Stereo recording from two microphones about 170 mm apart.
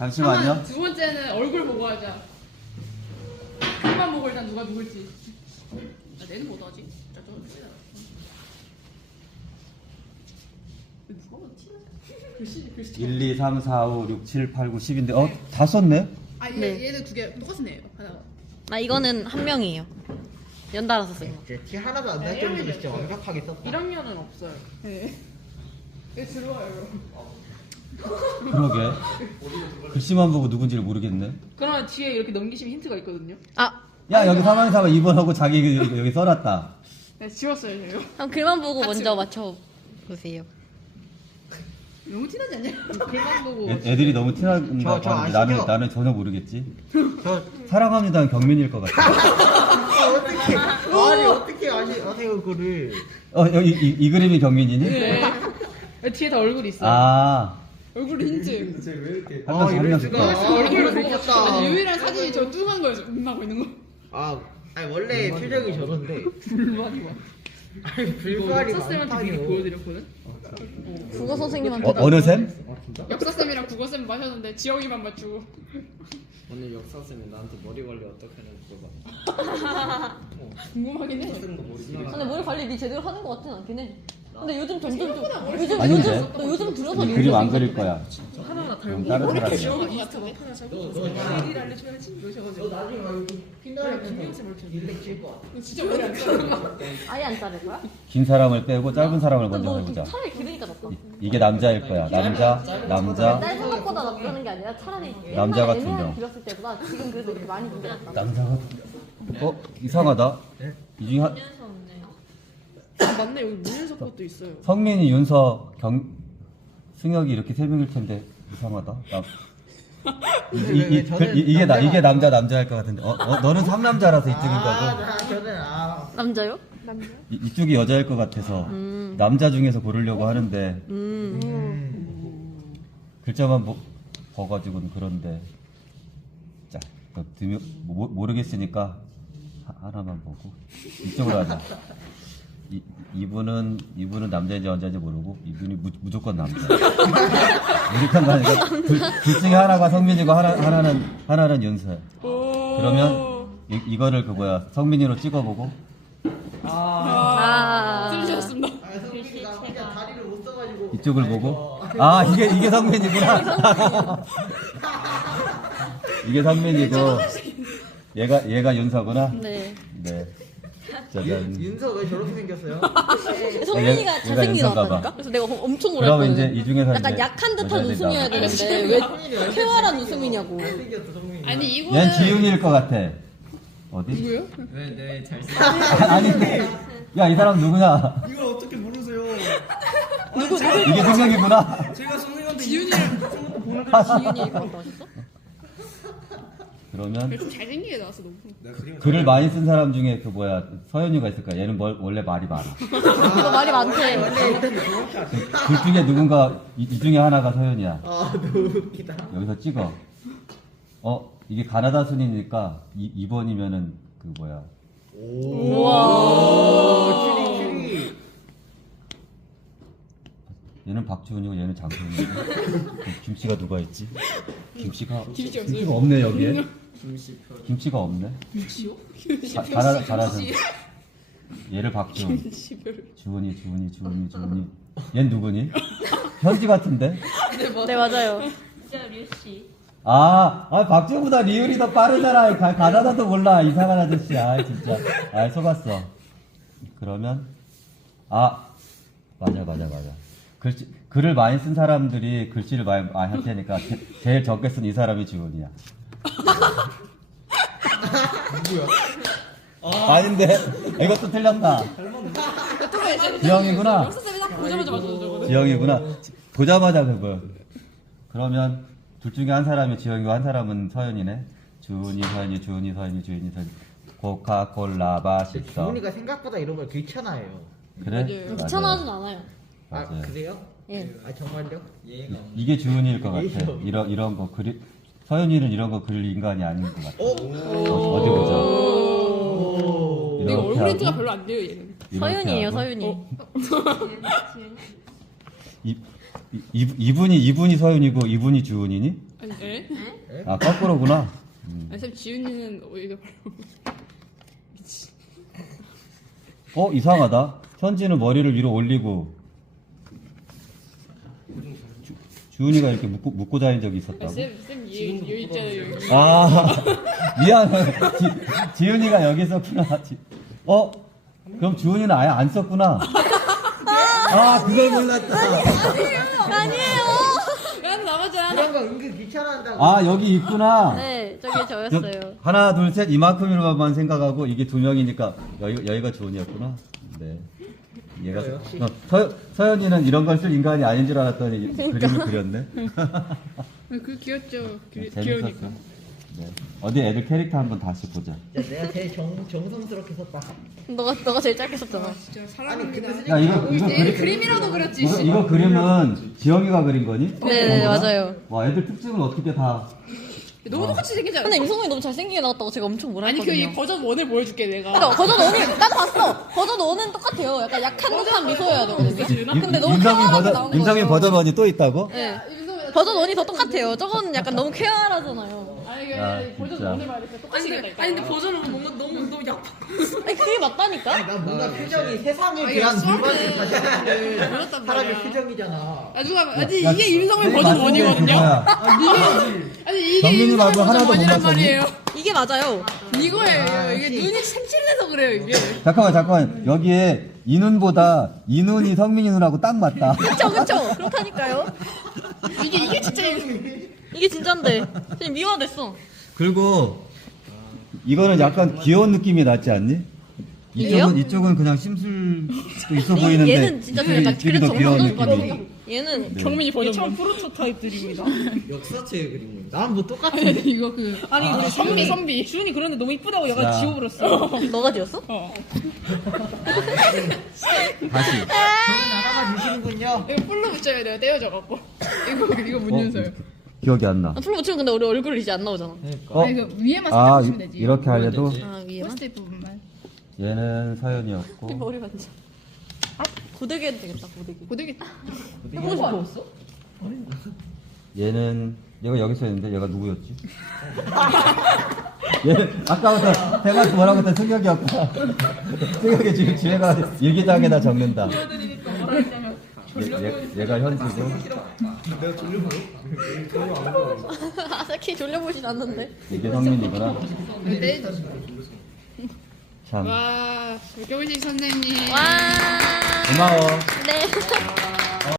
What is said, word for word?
잠시만요. 두 번째는 얼굴 보고 하자. 그만 보고 일단 누가 누굴지. 아, 내는 못하지. 자, 저 누구야? 누가 티나? 글씨 글씨. 일, 이, 삼, 사, 오, 육, 칠, 팔, 구, 십인데 어? 네. 다 썼네? 아, 얘, 네. 얘는 두 개 똑같은 애예요. 하나. 아, 이거는 한 명이에요. 연달아서 쓴 거. 티 하나도 안 날 정도로 진짜 완벽하게 썼다. 일 학년은 없어요. 네. 얘 들어와요. 그러게. 글씨만 보고 누군지를 모르겠네. 그러면 뒤에 이렇게 넘기시면 힌트가 있거든요. 아, 야 여기 삼 번 삼 번 이 번 하고 자기 여기, 여기 써놨다. 네, 지웠어요 제가. 그럼 글만 보고 먼저 맞춰보세요. 너무 티나지 않냐? 글만 보고. 애, 애들이 너무 티난다고 하는데 나는, 나는 전혀 모르겠지. 저 사랑합니다는 경민일 것 같아. 아, 어떻게? 아니 어떻게 아시, 아세요 그거를? 어 여기 이, 이 그림이 경민이니? 네. 뒤에 다 얼굴 있어. 아. 얼굴 힌트. 진짜 왜 이렇게? 아, 이럴 수가. 얼굴을 보고 맞췄다. 아니, 유일한 사진이 저 뚱한 거예요. 음 하고 있는 거. 아, 아니 원래 표정이 저런데. 불만이 많. 아니 불만이 많다니요. 미리 보여드렸거든. 어. 국어 선생님한테. 어, 어느 쌤? 아, 진짜? 역사 쌤이랑 국어 쌤 마셨는데 지영이만 맞추고. 오늘 역사 쌤이 나한테 머리 관리 어떻게 하는지 물어봐. 어. 궁금하긴 해. 근데 머리 관리 니 제대로 하는 거 같진 않긴 해. 근데 요즘 점점 좀 요즘 아닌데? 요즘 너 요즘 들어서 그림 안 그릴 거야. 진짜? 하나하나 닮고 다른 사람이. 미리 알려줘야지. 너 나중에 말고 빛나는 김영쌤을 일렉 칠 거야. 진짜 머리 안 자르. 아예 안 자를 거야? 긴 사람을 빼고 짧은 사람을 먼저 해보자. 차라리 기르니까 낫다. 이게 남자일 거야. 남자, 남자. 짧은 것보다 낫다는 게 아니라 차라리 남자 같은 경우. 길었을 때보다 지금 그래도 많이 긴 게 낫다. 남자가. 어 이상하다. 이 중에 한. 아, 맞네. 여기 문현석 것도 있어요. 성민이, 윤석, 경, 승혁이 이렇게 세 명일 텐데 이상하다. 나, 이, 이, 이, 이, 이게 나 이게 남자 남자일 것 같은데. 어, 어 너는 삼남자라서 이쪽인 거고. 아, 저는 아. 남자요? 남자? 이, 이쪽이 여자일 것 같아서 음. 남자 중에서 고르려고 하는데 음. 음. 글자만 보, 봐가지고는 그런데. 자, 뭐, 모, 모르겠으니까 하, 하나만 보고 이쪽으로 하자. 이, 이분은 이분은 남자인지 여자인지 모르고 이분이 무, 무조건 남자. 무조건 남자. 둘, 둘 중에 하나가 성민이고 하나 하나는 하나는 윤서야. 그러면 이, 이거를 그 뭐야 성민이로 찍어보고. 아, 들으셨습니다. 아, 성민이가 그냥 다리를 못 써가지고 이쪽을 보고. 아 이게 이게 성민이구나. 이게 성민이고 얘가 얘가 윤서구나. 네. 네. 윤, 윤서 왜 저렇게 생겼어요? 네, 성민이가 잘생긴 것 같다니까? 그래서 내가 엄청 놀랄 거예요. 그럼 이제 이 중에서 약간 약한 듯한 웃음이어야 되는데 왜 쾌활한 웃음이냐고. 아니 이거는 난 지윤일 것 같아. 어디? 누구요? 왜, 네 잘생겼어. 아니 야 이 사람 누구냐? 이걸 어떻게 모르세요? 누구? 이게 승혁이구나? 제가 선생님한테 지윤이를 지윤이 그런 거 하셨어? 그러면 좀 잘생기게 나왔어 너무. 그, 글을 많이 쓴 사람 중에 그 뭐야 서현유가 있을 거야. 얘는 뭘, 원래 말이 많아. 아, 말이 많대. 둘 중에 누군가 이, 이 중에 하나가 서현이야. 아 너무 웃기다. 여기서 찍어. 어 이게 가나다 순이니까 이 번이면은 그 뭐야. 오. 우와. 추리 추리. 얘는 박주훈이고 얘는 장소훈이고. 김씨가 누가 있지? 김씨가 김씨 김씨가 없네 여기에. 김씨 김씨가 없네. 김씨요? 잘하 잘하는. 얘를 박주훈. 주훈이 주훈이 주훈이 주훈이. 얜 누구니? 현지 같은데? 네, 맞아요. 네 맞아요. 진짜 류 씨. 아, 아 박주훈보다 리을이 더 빠르잖아. 가, 가나다도 몰라. 이상한 아저씨야. 진짜. 아 속았어. 그러면 아 맞아 맞아 맞아. 글씨 글을 많이 쓴 사람들이 글씨를 많이 많이 할 테니까 제, 제일 적게 쓴 이 사람이 지훈이야. 누구야? 아, 아닌데 이것도 틀렸나? 지영이구나. 보자마자 맞아. 지영이구나. 보자마자 그거. 그러면 둘 중에 한 사람이 지영이고 한 사람은 서연이네. 주은이 서연이 주은이 서연이 주은이 서연이. 코카콜라 맛있어. 주은이가 생각보다 이런 걸 귀찮아해요. 그래? 귀찮아하진 않아요. 아 맞아요. 그래요? 예. 아 정말요? 이, 이게 주은이일 것 같아. 이런 이런 거 그리 서연이는 이런 거 그릴 인간이 아닌 것 같아. 어? 어디 보자. 근데 얼굴 힌트가 별로 안 돼요 얘는. 서윤이에요 서윤이. 어? 이, 이, 이분이 이분이 서윤이고 이분이 주은이니? 아니 에? 아 거꾸로구나. 음. 아니 쌤 지훈이는 오히려 바로. 어 이상하다. 현지는 머리를 위로 올리고 주, 주은이가 이렇게 묶고, 묶고 다닌 적이 있었다고? 아, 쌤, 쌤 여기, 여기 있잖아요 여기. 아 미안해. 지, 지은이가 여기 있었구나. 지, 어? 그럼 주은이는 아예 안 썼구나. 아 그걸 몰랐다. 아니에요. 난 나머지야. 그런 거 은근 귀찮아한다고. 아 여기 있구나. 네 저게 저였어요. 저, 하나 둘 셋 이만큼으로만 생각하고 이게 두 명이니까 여기, 여기가 주은이였구나. 네. 얘가 어, 서, 서연이는 이런 걸 쓸 인간이 아닌 줄 알았더니 그러니까. 그림을 그렸네. 그 귀엽죠. 네, 귀여우니까. 네. 어디 애들 캐릭터 한번 다시 보자. 야, 내가 제일 정, 정성스럽게 썼다. 너가 너가 제일 짧게 썼잖아. 아, 진짜 사랑합니다. 야 이거 이거 그리, 그림이라도 그렸지. 이거, 이거 그림은 지영이가 그린 거니? 네, 네 맞아요. 와 애들 특징을 어떻게 다. 너무 똑같이 생기지 않아? 근데 임성훈이 너무 잘생기게 나왔다고 제가 엄청 뭐라 했거든요. 아니 그 버전 원을 보여줄게 내가. 그러니까 버전 원을 나도 봤어. 버전 원은 똑같아요. 약간 약한 듯한 미소여야 되거든요. 근데 너무 쾌활하게 나온 거. 임성이 버전 원이 또 있다고? 네. 버전 원이 더 똑같아요. 저건 약간 너무 쾌활하잖아요. 아니 그 버전 원을 말했을 때 똑같이 생겼다니까. 아니 근데 버전 원은 뭔가 너무 너무 약. 아니 그게 맞다니까? 아니 난 뭔가 표정이 세상에 대한 불만을 다시 하는 사람의 표정이잖아. 아 누가 아니 이게 임성훈 버전 원이거든요. 아니 이게 임성훈 버전 원이란 말이에요. 이게 맞아요. 이거예요. 이게 눈이 샘칠해서 그래요 이게. 잠깐만 잠깐만 여기에 이 눈보다 이 눈이 성민이 눈하고 딱 맞다. 그쵸 그쵸 그렇다니까요. 이게 이게 진짜 이게 진짠데 지금 미화됐어. 그리고 이거는 약간 귀여운 느낌이 낫지 않니? 이쪽은 이쪽은 그냥 심술도 있어 보이는데 얘는 진짜 좀 약간 그래도 귀여운 느낌이. 얘는 네. 정민이 버전 처음 프로토타입들입니다. 역사체의 그림입니다. 난 뭐 똑같은데 이거 그 아니 아, 선비 선비 주은이 그런데 너무 이쁘다고 얘가 지워버렸어. 너가 지웠어? 어. 다시. 저는 알아봐 주시는군요. 이거 풀로 붙여야 돼요. 떼어져갖고. 이거 이거 문윤서요. 어, 기억이 안 나. 아, 풀로 붙이면 근데 우리 얼굴이 이제 안 나오잖아. 그러니까. 어? 아니, 그 위에만 살짝 아, 붙이면 되지. 이렇게 하려도. 아 위에만. 포스트 부분만. 얘는 서연이었고. 머리 만져. 아 고데기 해도 되겠다. 고데기. 고데기. 해보고 싶었어? 얘는 얘가 여기 서 있는데 얘가 누구였지? 얘는 아까부터 제가 뭐라고 했더니 승혁이 없다. 승혁이 지금 집에가 일기장에다 적는다. 얘, 얘가 현지고. 내가 졸려보여? 아사키 졸려보진 않는데. 이게 성민이구나. 참. 와, 백경식 선생님. 와. 고마워. 네.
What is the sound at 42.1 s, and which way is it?
Speech, 55° left (ahead or behind).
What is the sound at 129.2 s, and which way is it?
A man's voice, 50° right (ahead or behind).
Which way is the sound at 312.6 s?
45° right (ahead or behind).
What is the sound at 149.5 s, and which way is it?
A man's voice, 35° right (ahead or behind).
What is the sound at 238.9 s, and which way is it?
A man's voice, 35° right (ahead or behind).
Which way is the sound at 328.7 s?
65° right (ahead or behind).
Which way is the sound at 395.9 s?
20° right (ahead or behind).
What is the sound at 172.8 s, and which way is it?
Speech, 30° left (ahead or behind).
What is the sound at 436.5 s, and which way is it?
Speech, 80° left.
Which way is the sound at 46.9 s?
50° left (ahead or behind).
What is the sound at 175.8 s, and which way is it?
A woman's voice, 30° right (ahead or behind).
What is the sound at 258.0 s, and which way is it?
Laughter, 90° right.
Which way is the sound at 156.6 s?
55° left (ahead or behind).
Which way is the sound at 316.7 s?
45° left (ahead or behind).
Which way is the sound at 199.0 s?
40° right (ahead or behind).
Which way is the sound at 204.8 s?
60° left (ahead or behind).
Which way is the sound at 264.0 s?
30° left (ahead or behind).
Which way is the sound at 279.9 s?
90° right.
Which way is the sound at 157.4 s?
5° right (ahead or behind).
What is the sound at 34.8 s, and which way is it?
Speech, 40° right (ahead or behind).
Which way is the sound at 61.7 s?
45° left (ahead or behind).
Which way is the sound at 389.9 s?
55° left (ahead or behind).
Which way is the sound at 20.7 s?
5° left (ahead or behind).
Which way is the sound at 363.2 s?
55° left (ahead or behind).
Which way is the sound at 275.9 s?
90° right.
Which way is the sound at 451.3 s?
70° left (ahead or behind).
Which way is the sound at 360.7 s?
65° left (ahead or behind).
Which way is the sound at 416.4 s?
35° left (ahead or behind).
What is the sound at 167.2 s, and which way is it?
A woman's voice, 50° left (ahead or behind).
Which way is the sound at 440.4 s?
25° right (ahead or behind).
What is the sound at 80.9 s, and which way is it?
A woman's voice, 40° left (ahead or behind).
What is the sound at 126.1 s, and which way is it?
Speech, 10° right (ahead or behind).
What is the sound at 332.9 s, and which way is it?
A man's voice, 5° right (ahead or behind).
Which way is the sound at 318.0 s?
70° left (ahead or behind).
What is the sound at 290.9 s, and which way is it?
A man's voice, 35° left (ahead or behind).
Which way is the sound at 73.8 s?
45° left (ahead or behind).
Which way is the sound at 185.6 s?
90° right.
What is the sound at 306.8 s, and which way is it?
Speech, 45° right (ahead or behind).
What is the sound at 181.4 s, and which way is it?
A woman's voice, 45° left (ahead or behind).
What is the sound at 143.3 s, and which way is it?
Speech, 40° right (ahead or behind).